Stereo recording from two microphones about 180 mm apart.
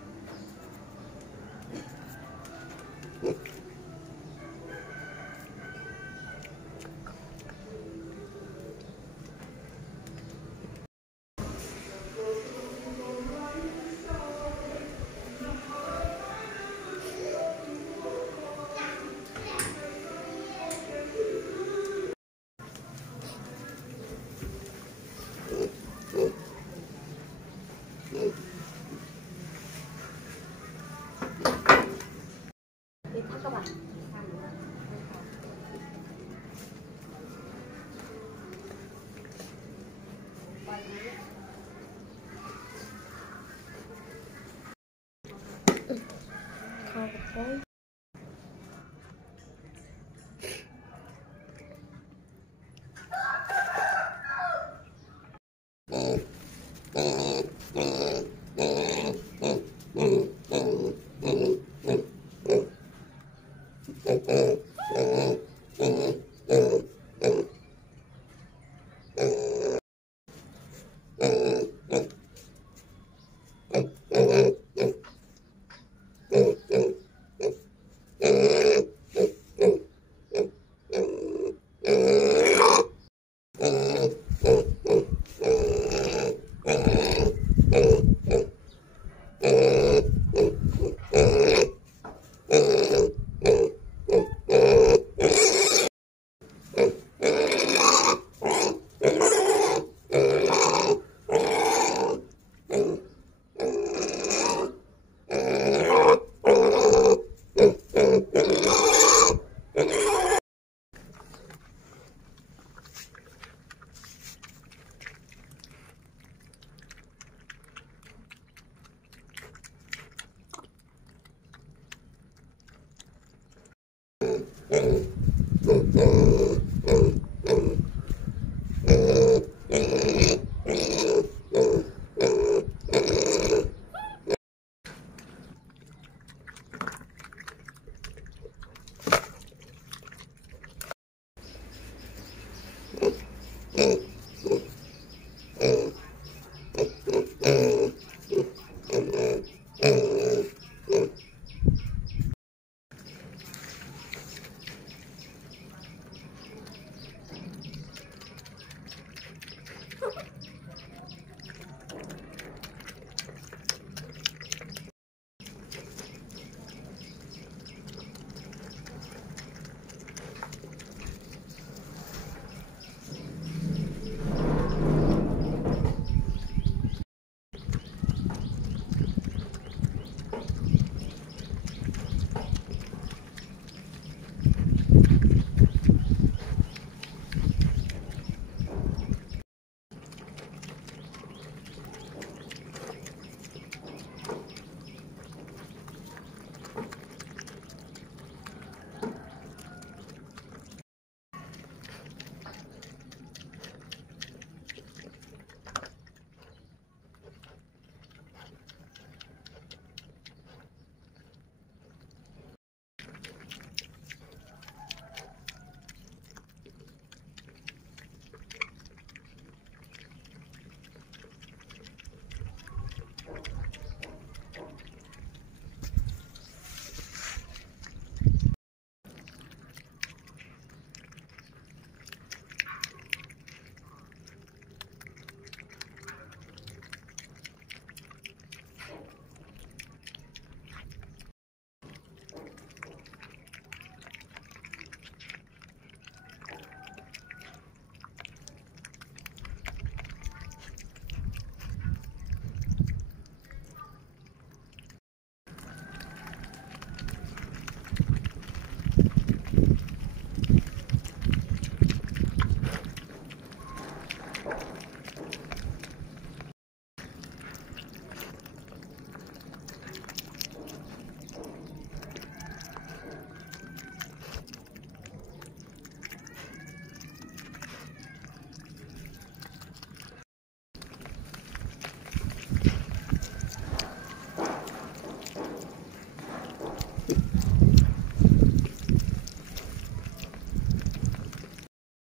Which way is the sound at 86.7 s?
15° left (ahead or behind).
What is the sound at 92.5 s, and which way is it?
Burping, 20° left (ahead or behind).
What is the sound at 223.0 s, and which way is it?
Water, 10° left (ahead or behind).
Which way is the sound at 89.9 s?
5° left (ahead or behind).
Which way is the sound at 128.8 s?
15° left (ahead or behind).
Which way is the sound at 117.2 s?
10° right (ahead or behind).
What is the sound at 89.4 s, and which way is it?
Grunt, 5° left (ahead or behind).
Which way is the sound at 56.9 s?
25° left (ahead or behind).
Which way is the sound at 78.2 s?
Centre (ahead or behind).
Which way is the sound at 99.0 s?
10° left (ahead or behind).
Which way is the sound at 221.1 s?
5° left (ahead or behind).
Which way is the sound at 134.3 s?
10° left (ahead or behind).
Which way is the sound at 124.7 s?
20° left (ahead or behind).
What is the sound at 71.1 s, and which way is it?
Burping, 15° left (ahead or behind).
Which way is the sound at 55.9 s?
25° left (ahead or behind).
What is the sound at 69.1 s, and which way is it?
Burping, 10° left (ahead or behind).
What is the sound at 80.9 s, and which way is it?
Grunt, 5° right (ahead or behind).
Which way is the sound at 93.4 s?
5° right (ahead or behind).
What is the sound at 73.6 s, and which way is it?
Pig, 5° left (ahead or behind).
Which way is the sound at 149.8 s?
15° left (ahead or behind).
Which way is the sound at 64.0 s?
15° left (ahead or behind).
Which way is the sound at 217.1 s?
5° left (ahead or behind).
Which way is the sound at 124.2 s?
15° left (ahead or behind).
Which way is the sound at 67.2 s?
5° left (ahead or behind).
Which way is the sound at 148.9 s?
10° left (ahead or behind).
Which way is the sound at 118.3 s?
Centre (ahead or behind).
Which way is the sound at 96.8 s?
5° right (ahead or behind).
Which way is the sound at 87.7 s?
Centre (ahead or behind).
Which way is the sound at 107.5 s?
10° left (ahead or behind).